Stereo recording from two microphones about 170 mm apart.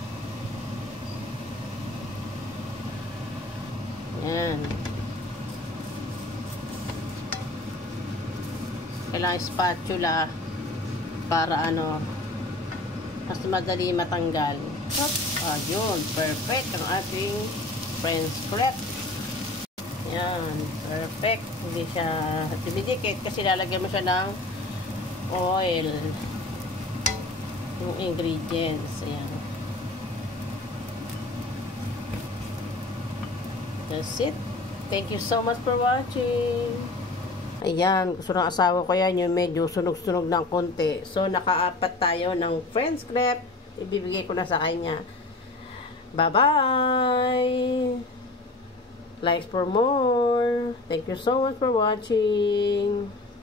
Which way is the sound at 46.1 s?
30° left (ahead or behind).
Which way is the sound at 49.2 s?
30° left (ahead or behind).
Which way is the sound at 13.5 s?
20° left (ahead or behind).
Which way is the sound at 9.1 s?
20° left (ahead or behind).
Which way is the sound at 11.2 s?
20° left (ahead or behind).